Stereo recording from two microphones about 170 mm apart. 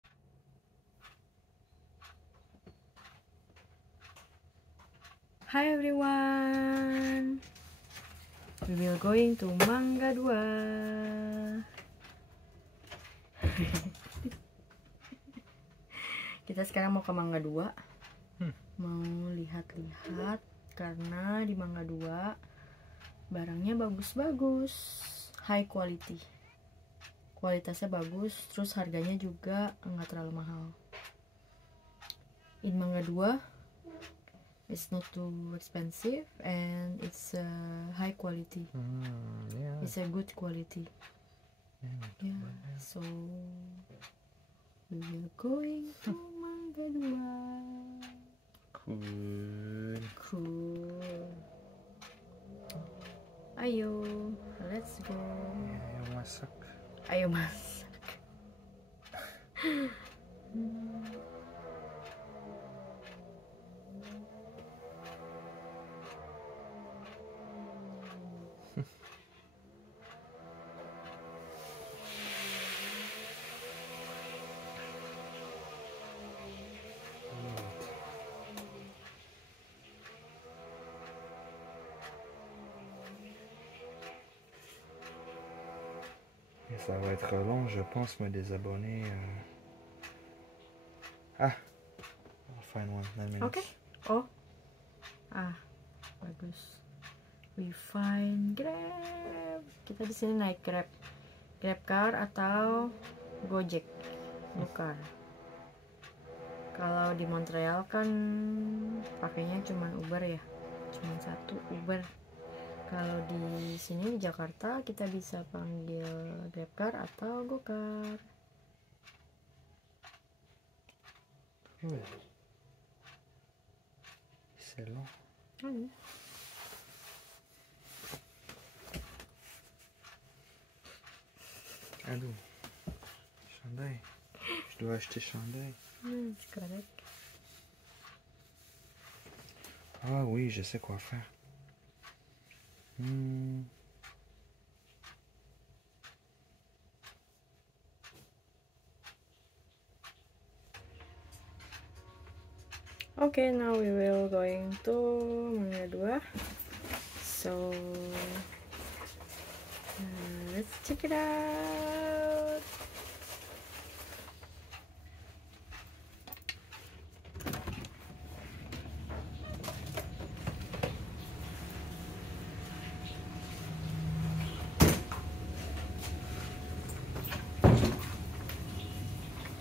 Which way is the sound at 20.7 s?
15° left (ahead or behind).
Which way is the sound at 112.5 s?
25° left (ahead or behind).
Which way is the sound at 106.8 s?
25° left (ahead or behind).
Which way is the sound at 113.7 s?
20° left (ahead or behind).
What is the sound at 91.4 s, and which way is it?
Speech, 65° right (ahead or behind).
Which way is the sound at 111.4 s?
25° left (ahead or behind).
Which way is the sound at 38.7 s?
25° right (ahead or behind).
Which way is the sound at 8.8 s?
10° left (ahead or behind).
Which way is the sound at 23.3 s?
20° left (ahead or behind).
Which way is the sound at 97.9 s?
20° left (ahead or behind).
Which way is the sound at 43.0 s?
25° left (ahead or behind).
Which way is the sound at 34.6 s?
20° left (ahead or behind).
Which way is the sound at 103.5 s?
20° left (ahead or behind).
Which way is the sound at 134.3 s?
10° left (ahead or behind).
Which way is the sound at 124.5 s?
50° right (ahead or behind).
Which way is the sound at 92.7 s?
40° right (ahead or behind).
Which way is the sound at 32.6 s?
20° left (ahead or behind).